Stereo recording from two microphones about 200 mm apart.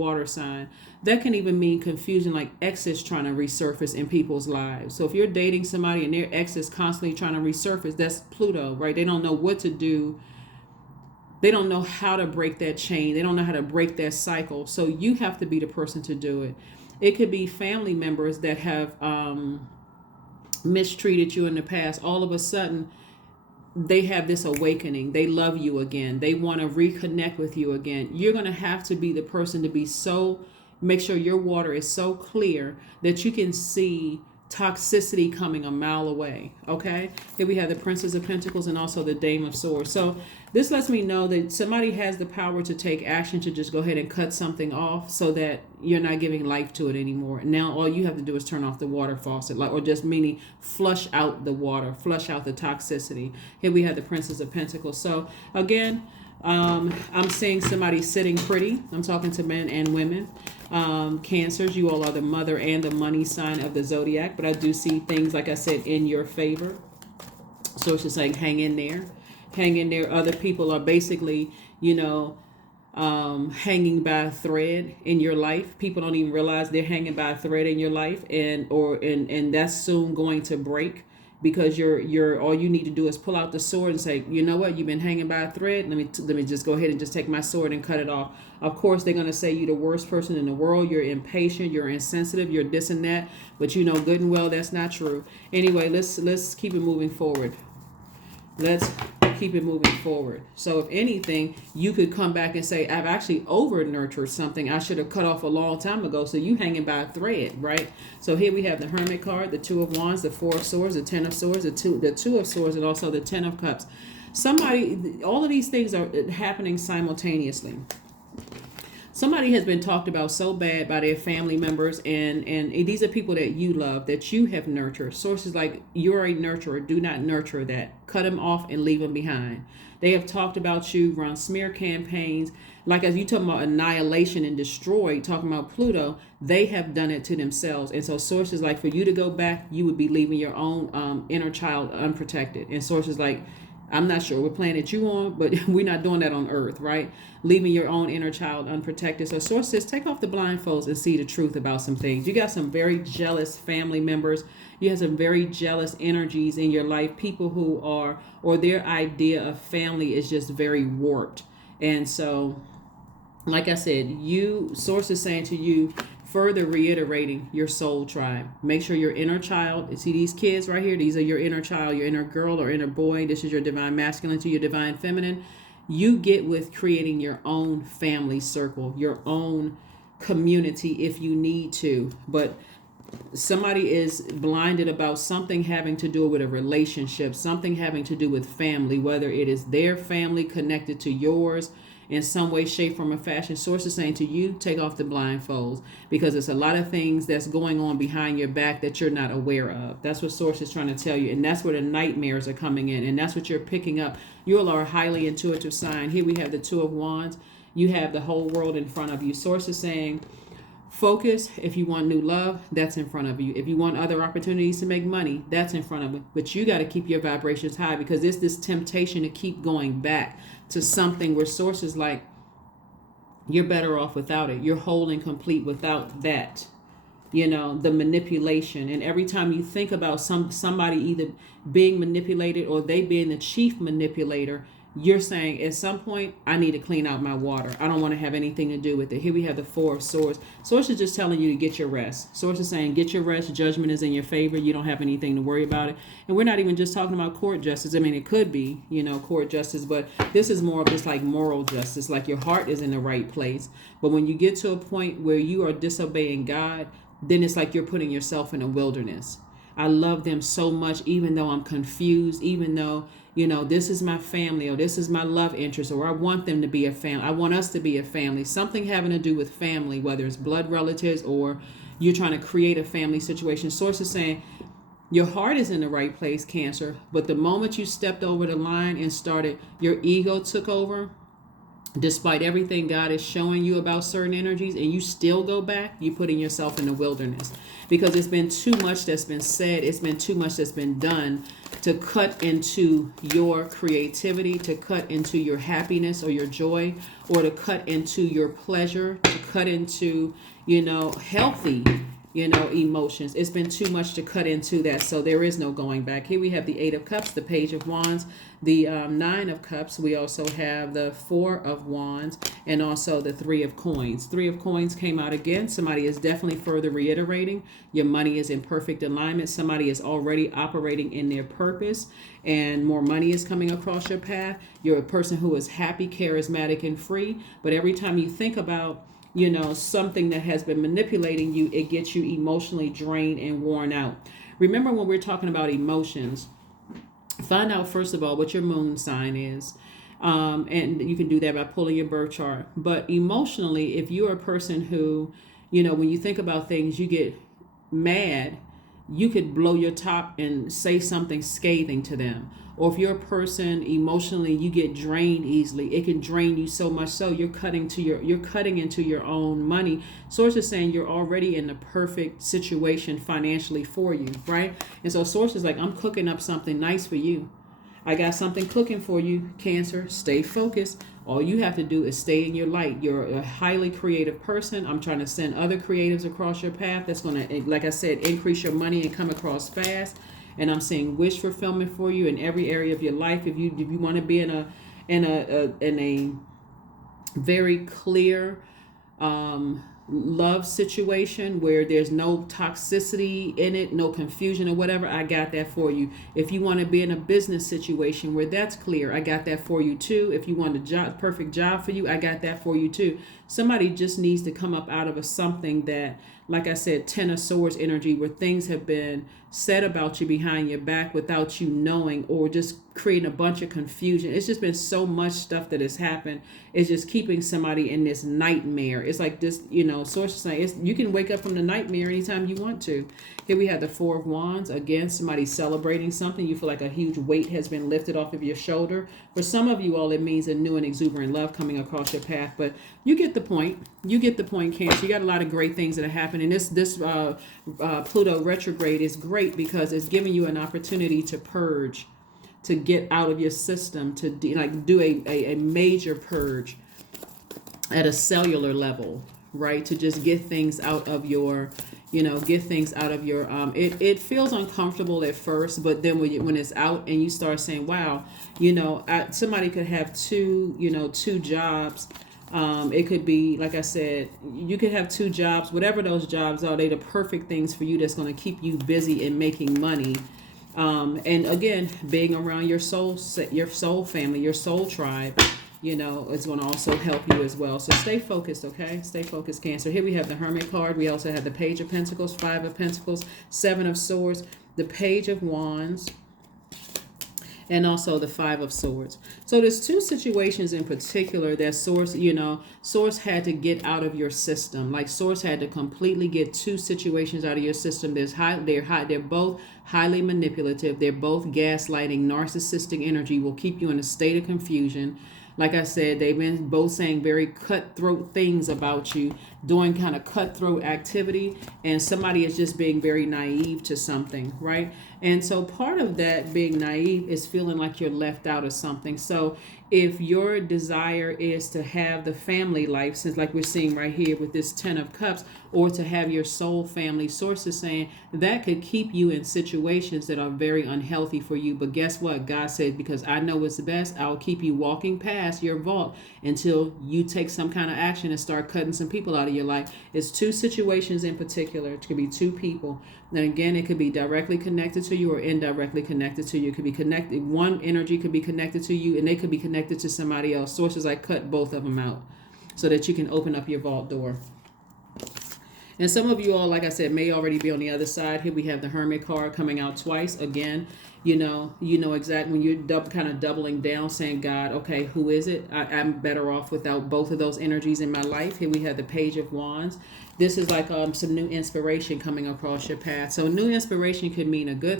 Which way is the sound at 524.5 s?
45° right (ahead or behind).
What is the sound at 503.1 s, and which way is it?
Speech, 40° right (ahead or behind).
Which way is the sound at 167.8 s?
40° right (ahead or behind).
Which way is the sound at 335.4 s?
35° right (ahead or behind).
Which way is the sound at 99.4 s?
40° right (ahead or behind).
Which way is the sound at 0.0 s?
40° right (ahead or behind).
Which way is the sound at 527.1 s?
35° right (ahead or behind).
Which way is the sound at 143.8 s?
40° right (ahead or behind).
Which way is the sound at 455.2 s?
40° right (ahead or behind).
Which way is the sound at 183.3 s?
40° right (ahead or behind).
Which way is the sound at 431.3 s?
40° right (ahead or behind).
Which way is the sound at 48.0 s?
40° right (ahead or behind).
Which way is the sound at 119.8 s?
40° right (ahead or behind).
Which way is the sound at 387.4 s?
40° right (ahead or behind).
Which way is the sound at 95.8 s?
35° right (ahead or behind).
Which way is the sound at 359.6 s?
40° right (ahead or behind).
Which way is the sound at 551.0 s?
40° right (ahead or behind).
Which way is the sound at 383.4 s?
40° right (ahead or behind).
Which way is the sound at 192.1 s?
40° right (ahead or behind).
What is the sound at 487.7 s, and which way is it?
Speech, 45° right (ahead or behind).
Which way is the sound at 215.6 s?
35° right (ahead or behind).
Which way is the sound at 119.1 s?
35° right (ahead or behind).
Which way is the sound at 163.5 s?
40° right (ahead or behind).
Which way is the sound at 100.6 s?
35° right (ahead or behind).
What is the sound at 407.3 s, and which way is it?
Speech, 40° right (ahead or behind).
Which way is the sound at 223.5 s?
35° right (ahead or behind).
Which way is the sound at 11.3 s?
40° right (ahead or behind).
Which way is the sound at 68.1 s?
35° right (ahead or behind).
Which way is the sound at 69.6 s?
40° right (ahead or behind).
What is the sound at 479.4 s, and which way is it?
Speech, 35° right (ahead or behind).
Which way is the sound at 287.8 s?
35° right (ahead or behind).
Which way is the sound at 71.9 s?
35° right (ahead or behind).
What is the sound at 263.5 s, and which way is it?
Speech, 35° right (ahead or behind).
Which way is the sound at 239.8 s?
35° right (ahead or behind).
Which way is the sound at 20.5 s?
40° right (ahead or behind).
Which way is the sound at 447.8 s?
40° right (ahead or behind).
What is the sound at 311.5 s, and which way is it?
Speech, 40° right (ahead or behind).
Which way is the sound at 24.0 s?
40° right (ahead or behind).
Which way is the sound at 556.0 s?
45° right (ahead or behind).